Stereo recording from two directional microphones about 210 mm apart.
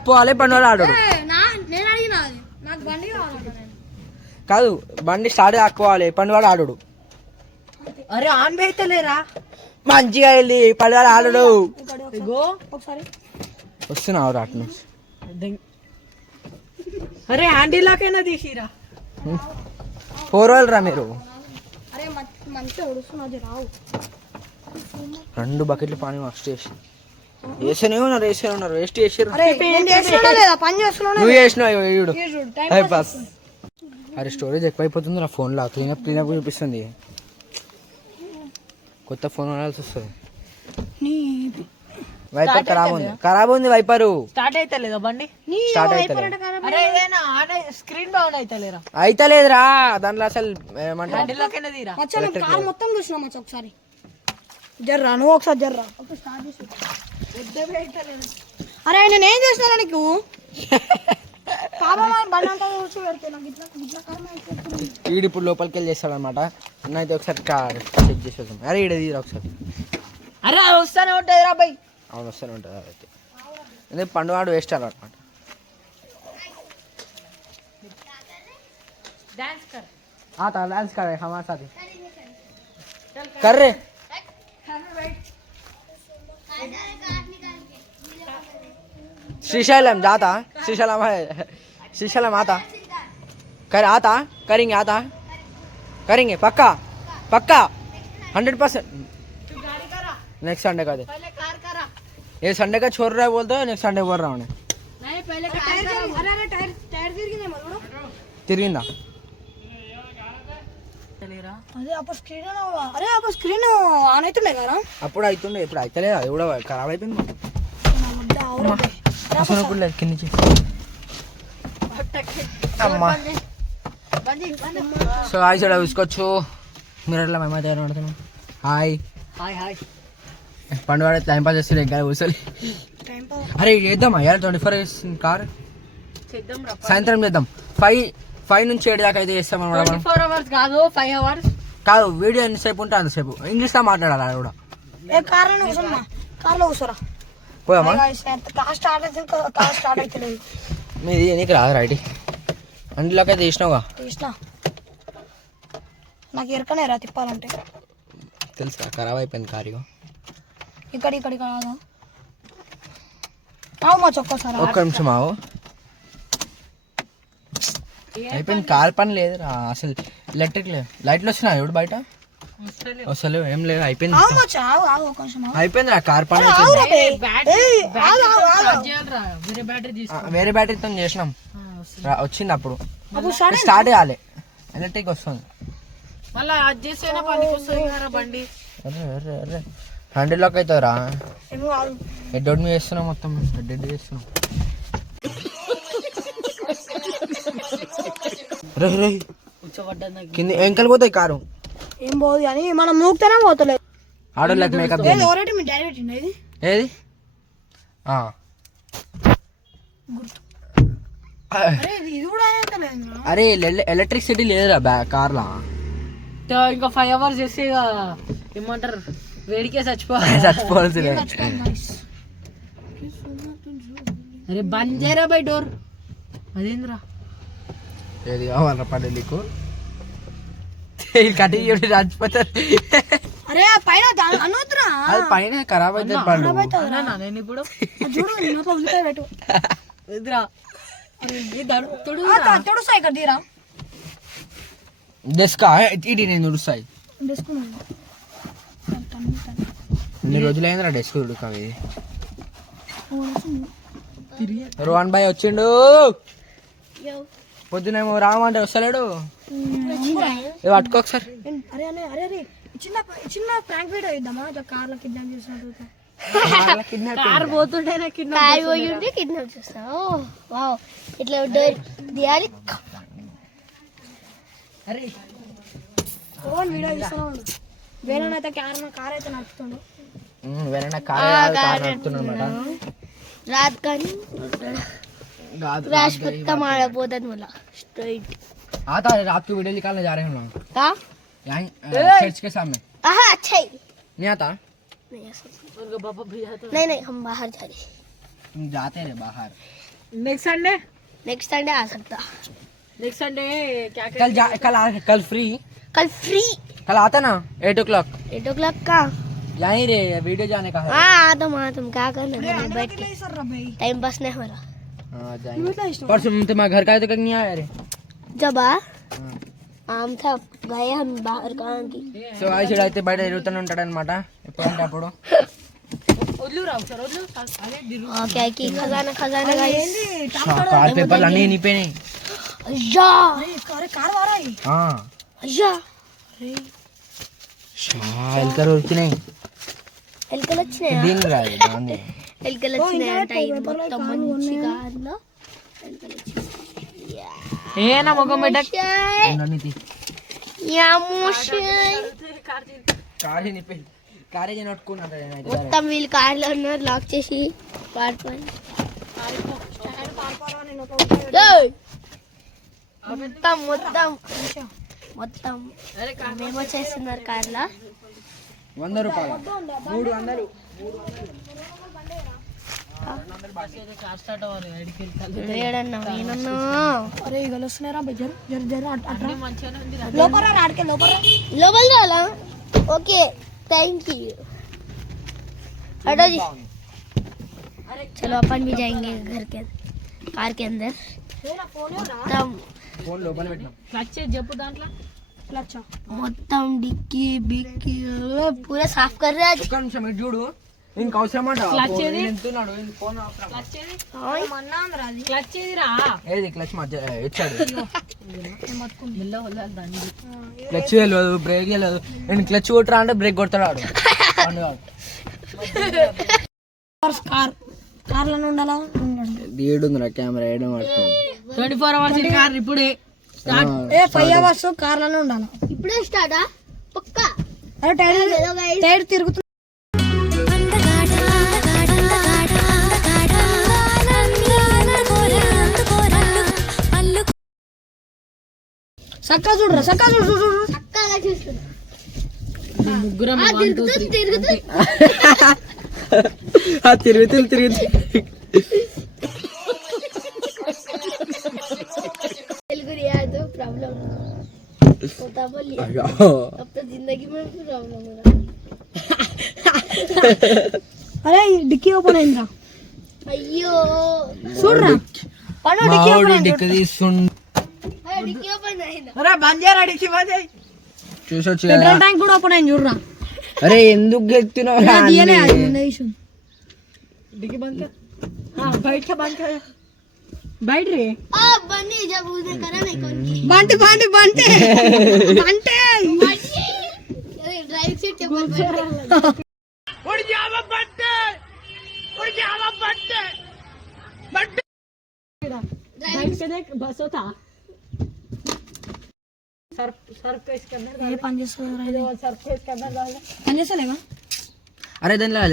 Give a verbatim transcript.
పోవాలి బండి వాడు ఆడు కాదు బండి స్టార్ట్ కాకపోవాలి బండి వాడు ఆడు అరే ఆన్ అయితలేరా మంచిగా వెళ్ళి బండి వాడు ఆడు వస్తున్నావు అటు నుంచి అరే హ్యాండిల్లాకైనా తీసిరా ఫోర్ వీలర్ రా మీరు రెండు బకెట్లు పానీ మస్ట్ చేసి వేస్తూనే ఉన్నారు వేస్తూనే ఉన్నారు వేస్ట్ చేసారు నువ్వు చేసినావు బస్ అరే స్టోరేజ్ ఎక్కువైపోతుంది నా ఫోన్లో క్లీనప్ క్లీనప్ చూపిస్తుంది కొత్త ఫోన్ కొనాల్సి వస్తుంది వైపర్ ఖరాబ్ ఉంది ఖరాబ్ ఉంది వైపరు స్టార్ట్ అయితే లేదా బండి స్టార్ట్ అయితే స్క్రీన్ డౌన్ అయితలేరా అయితలేదురా దాంట్లో అసలు ఏమంటారు మొత్తం చూసినాం ఒకసారి జర్రా నువ్వు ఒకసారి జర్రా అరే నేను ఏం చేసినా నీకు ఈడు ఇప్పుడు లోపలికి వెళ్ళి చేస్తాడు అనమాట అన్న అయితే ఒకసారి చెక్ చేసి వస్తాం అరే ఈడ తీరా ఒకసారి అరే వస్తానే ఉంటుంది రా బై అవును వస్తూనే ఉంటుంది అయితే అదే పండువాడు వేస్ట్ అనమాట డాన్స్ करे हमारे साथ कर रे श्रीशैलम जाता श्रीशैलम है श्रीशैलम आता कर आता करेंगे आता करेंगे पक्का पक्का हंड्रेड परसेंट नेक्स्ट संडे का दे ये संडे का छोड़ रहा है बोलते हो नेक्स्ट संडे बोल रहा हूँ नहीं पहले टायर अरे अरे टायर टायर తిరిగిందా మళ్ళీ తిరిగిందా అదే అప్పుడు స్క్రీన్ అరే అప్పుడు స్క్రీన్ ఆన్ అవుతుండే కదా అప్పుడు అవుతుండే ఇప్పుడు అయితలేదు అది కూడా ఖరాబ్ అయిపోయింది అసలు కూడా లేదు కింద అమ్మా సో హాయ్ సైడ్ చూసుకోవచ్చు మీరు అట్లా మేమైతే ఆడుతున్నాం hi hi hi పండువాడే time pass చేస్తుండే ఇంకా కూర్చొని అరే చేద్దాం అయ్యా ట్వంటీ ఫోర్ అవర్స్ కార్ సాయంత్రం చేద్దాం ఫైవ్ ఫైవ్ నుంచి ఏడు దాకా అయితే చేస్తాం అనమాట ఫోర్ అవర్స్ కాదు ఫైవ్ అవర్స్ కాదు వీడియో ఎంతసేపు ఉంటే అంతసేపు ఇంగ్లీష్ లో మాట్లాడాలి అది కూడా పోదామా మీది నీకు రాదు రైట్ అందులోకి అయితే తీసినావుగా తీసినా నాకు ఎరకనే రా తిప్పాలంటే తెలుసా ఖరాబ్ అయిపోయింది కారు ఇక్కడ ఇక్కడ కాదు మా చొక్కసారి ఒక్క నిమిషం ఆవు అయిపోయింది కార్ పని లేదు అసలు ఎలక్ట్రిక్ లేదు లైట్లు వస్తున్నాయి ఇప్పుడు బయట అసలు ఏం లేదు అయిపోయింది అయిపోయింది కార్ పని వేరే బ్యాటరీతో చేసినాం వచ్చింది అప్పుడు స్టార్ట్ కాలే ఎలక్ట్రిక్ వస్తుంది అరే అరే హ్యాండిల్ లాక్ అవుతుందిరా హెడ్ అవుట్ మీద చేస్తున్నాం మొత్తం హెడ్ హెడ్ చేస్తున్నాం కింద ఎంకలు పోతాయి కారు ఏం పోదు కానీ మనం నూకుతేనే పోతలేదు ఆడోళ్ళకి మేకప్ ఏది అరే ఎలక్ట్రిసిటీ లేదురా బ్యా కార్లా ఇంకా ఫైవ్ అవర్స్ చేస్తే ఏమంటారు వేడికే చచ్చిపోవాలి చచ్చిపోవాల్సిందే అరే బంద్ చేయరా బై డోర్ అదేంద్రా ఏది కావాలరా పని నీకు కట్టి చచ్చిపోతారు అరే పైన అది పైన ఖరాబ్ అయితే నేను ఇప్పుడు డెస్కా ఇటీ నేను ఉడుస్తాయి ఎన్ని రోజులైందిరా డెస్క్ ఉడకవి రోహన్ బాయ్ వచ్చిండు పొద్దునేమో రామంటే వస్తలేడు. పట్టుకో ఒకసారి. అరే అరే అరే అరే చిన్న చిన్న ప్రాంక్ వీడియో ఇద్దామా? కార్లో కిడ్నాప్ చేసినట్టు. కార్ పోతుంటేనే కిడ్నాప్ పోయి కిడ్నాప్ చేస్తావు. వావ్ ఇట్లా దియాలి. అరే ఫోన్ వీడియో ఇస్తున్నాను. వేరేనైతే కార్ కార్ అయితే నడుపుతాడు. వేరేనా కార్ కార్ నడుపుతున్నాడు రాత్ కానీ राश पत्ता मारा बोतल मला स्ट्रेट आता रात को वीडियो निकालने जा रहे हैं हम लोग का यहां चर्च के सामने। हां अच्छा ही नहीं आता नहीं ऐसा उनका पापा भी आता नहीं नहीं हम बाहर जा रहे तुम जाते रहे बाहर। नेक्स्ट संडे नेक्स्ट संडे आ सकता नेक्स्ट संडे क्या कल जा, कल आ, कल फ्री कल फ्री कल आता ना एट ओ क्लॉक एट ओ क्लॉक का यहीं रे वीडियो जाने का है। हां तुम हां तुम क्या करना बैठ के टाइम पास नहीं हो रहा। हाँ जाएंगे परसों तुम्हारे घर का तो कहीं नहीं आया रे जब आ आम था गए हम बाहर कहाँ की सो आई सीढ़ा इतने बड़े रुतन उन्टाडन माटा इप्पन टापड़ो उल्लू राव सर उल्लू हाँ क्या की खजाना खजाना गाइस कार पेपर लाने नहीं पे नहीं अय्या अरे कार कार वाला है हाँ अय्या अरे शाह एलकर उच्च नहीं एलकर अच्छे नहीं दिन रहा है दाने एलकर अच्छे नहीं टाइम तमन चिकार ना एलकर अच्छे ఏ నా మొగం బెటక్ నన్నితి యా మోషే కార్ ని పె కారే నట్టుకున్నాడు నేను మొత్తం వీల్ కార్ లో లాక్ చేసి పార్పల్ స్టాండ్ పార్పల్ నేను ఏయ్ మొత్తం మొత్తం మొత్తం అరే మేము చేస్తున్నారు కార్ లో వంద రూపాయలు మూడు వందలు కార్ స్టార్ట్ అవ్వాలి ఎడికి లేడన్నా నేనన్నా అరే గలసనేరా బజర్ జర జర అట్రా మంచిగానే ఉంది లోపల రాడ్కే లోపల లోపల రాలా ఓకే थैंक यू हटो जी चलो अपन भी जाएंगे घर के कार के अंदर మొత్తం ఫోన్ లోపల పెట్టినా క్లచ్ చెప్పు దాంట్లో క్లచ్ మొత్తం డిక్కి బిక్కి पूरा साफ कर रहे हैं आज कौन समय जोड़ो इनका అవసరం అంట క్లచ్ ఏది ఎంతున్నాడు ఇన్ ఫోన్ అవసరం క్లచ్ ఏది మన్నాం రాది క్లచ్ ఏది రా ఏది క్లచ్ మధ్య ఇచ్చాడు నేను మట్టుకొని మెల్ల వల్ల దాన్ని క్లచ్ లేదు బ్రేక్ లేదు నేను క్లచ్ కొట్టరా అంటే బ్రేక్ కొడతాడు పండుగాడు కార్ కార్లో ఉండాలా దీడుందిరా కెమెరా ఏడో వాడుతుంది ట్వంటీ ఫోర్ అవర్స్ ఈ కార్ ఇప్పుడే స్టార్ట్ ఏ ఫైవ్ అవర్స్ కార్లోనే ఉండాలా ఇప్పుడే స్టార్ట్ ఆ పక్కా అరే టైర్ టైర్ తిరుగుతుంది సక్కా చూడరా సక్కా చూడు చూడు సక్కాగా చూస్తున్నా ముగ్గురం వన్ టూ త్రీ తిరుగుతుంది ఆ తిరుగుతుంది తిరుగుతుంది తెలుగు याद प्रॉब्लम होता बोलिए अब तो जिंदगी में प्रॉब्लम हो रहा अरे डिक्की ओपन అయిందిరా అయ్యో చూడరా పనో డిక్కి ఓపెన్ డిక్కి తీస్తుం అరే డిక్కి ఓపెన్ అయిందా అరే బంజారా డిక్కి బంజాయి చూసొచ్చు పెట్రోల్ ట్యాంక్ కూడా ఓపెన్ అయింది చూడరా అరే ఎందుకు గెక్తున్నావు రా దీనే నైషన్ डिक्की बंद कर हां बैठ के बंद कर बैठ रे आ बनी जब उसने करा नहीं कौन की बंटे बंटे बंटे बंटे अरे ड्राइव सीट के ऊपर बैठ उड़ जावा बंटे उड़ जावा बंटे बंटे ड्राइव पे देख बस होता सर सर पे इसके अंदर ये पंजे से रहा है सर पे इसके अंदर डाल पंजे से लेगा अरे देन ला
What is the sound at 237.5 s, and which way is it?
Speech, 5° left (ahead or behind).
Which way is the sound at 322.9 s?
10° left (ahead or behind).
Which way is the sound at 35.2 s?
25° left (ahead or behind).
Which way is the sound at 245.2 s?
25° right (ahead or behind).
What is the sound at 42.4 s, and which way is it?
Speech, 15° left (ahead or behind).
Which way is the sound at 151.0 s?
25° right (ahead or behind).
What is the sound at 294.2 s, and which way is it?
Speech, 50° left (ahead or behind).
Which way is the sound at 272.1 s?
10° right (ahead or behind).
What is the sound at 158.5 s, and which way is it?
Speech, 30° right (ahead or behind).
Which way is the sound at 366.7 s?
10° left (ahead or behind).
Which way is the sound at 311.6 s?
Centre (ahead or behind).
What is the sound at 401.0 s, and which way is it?
Speech, 10° left (ahead or behind).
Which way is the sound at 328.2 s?
Centre (ahead or behind).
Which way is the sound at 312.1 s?
25° left (ahead or behind).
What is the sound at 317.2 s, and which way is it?
Speech, 30° left (ahead or behind).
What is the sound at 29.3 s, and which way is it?
Speech, 15° left (ahead or behind).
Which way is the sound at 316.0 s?
45° left (ahead or behind).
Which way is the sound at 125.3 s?
10° left (ahead or behind).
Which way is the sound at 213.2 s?
15° left (ahead or behind).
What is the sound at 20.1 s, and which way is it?
Speech, 15° right (ahead or behind).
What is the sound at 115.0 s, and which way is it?
Speech, 5° right (ahead or behind).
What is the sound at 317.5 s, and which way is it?
Speech, 10° left (ahead or behind).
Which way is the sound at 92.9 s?
10° left (ahead or behind).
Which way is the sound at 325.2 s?
5° left (ahead or behind).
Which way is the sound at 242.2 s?
45° left (ahead or behind).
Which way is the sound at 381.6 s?
30° left (ahead or behind).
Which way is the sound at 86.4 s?
50° right (ahead or behind).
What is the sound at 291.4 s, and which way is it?
Speech, 40° left (ahead or behind).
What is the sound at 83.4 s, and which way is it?
A woman's voice, 15° right (ahead or behind).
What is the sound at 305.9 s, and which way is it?
A woman's voice, 10° left (ahead or behind).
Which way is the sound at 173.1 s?
30° right (ahead or behind).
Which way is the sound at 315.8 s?
20° left (ahead or behind).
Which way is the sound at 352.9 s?
45° left (ahead or behind).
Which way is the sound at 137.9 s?
15° left (ahead or behind).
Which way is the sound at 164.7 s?
15° right (ahead or behind).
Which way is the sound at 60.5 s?
25° right (ahead or behind).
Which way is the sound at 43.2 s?
10° right (ahead or behind).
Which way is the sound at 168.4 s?
20° right (ahead or behind).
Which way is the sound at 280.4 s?
5° left (ahead or behind).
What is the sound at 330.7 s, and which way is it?
Speech, 45° right (ahead or behind).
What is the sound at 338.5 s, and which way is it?
Speech, 15° right (ahead or behind).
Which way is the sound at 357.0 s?
20° left (ahead or behind).